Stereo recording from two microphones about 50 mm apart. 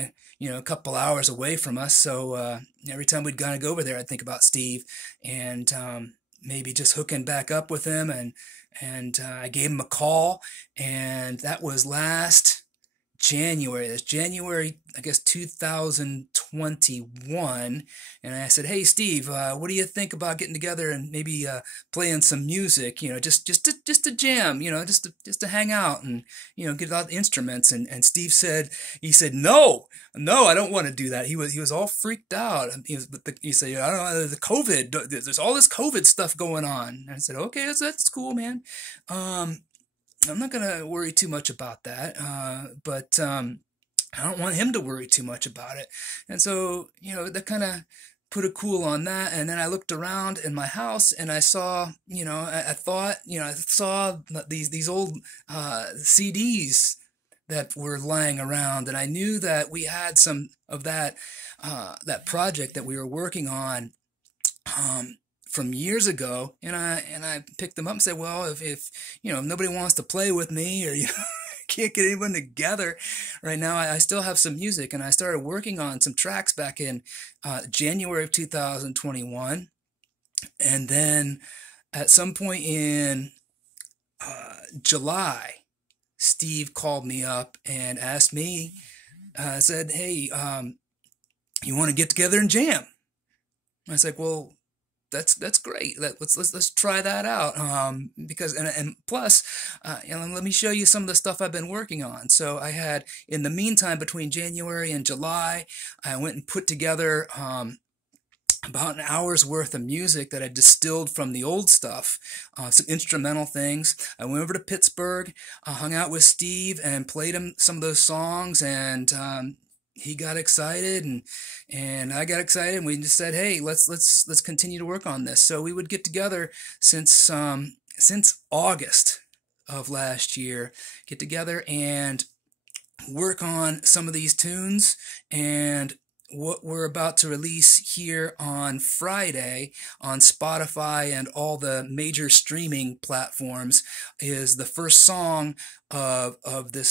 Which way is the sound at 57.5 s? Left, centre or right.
Left.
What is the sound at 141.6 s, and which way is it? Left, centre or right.
Speech, left.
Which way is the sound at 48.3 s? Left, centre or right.
Left.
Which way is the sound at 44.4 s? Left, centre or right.
Left.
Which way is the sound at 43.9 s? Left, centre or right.
Left.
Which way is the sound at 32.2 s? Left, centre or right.
Left.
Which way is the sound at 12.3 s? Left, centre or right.
Left.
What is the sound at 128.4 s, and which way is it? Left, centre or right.
Speech, left.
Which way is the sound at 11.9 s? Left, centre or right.
Left.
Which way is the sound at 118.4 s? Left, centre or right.
Left.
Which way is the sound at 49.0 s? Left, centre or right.
Left.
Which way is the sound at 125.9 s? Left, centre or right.
Left.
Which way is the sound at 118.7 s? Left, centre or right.
Left.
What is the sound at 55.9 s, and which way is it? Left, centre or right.
Speech, left.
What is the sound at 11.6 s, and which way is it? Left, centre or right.
Speech, left.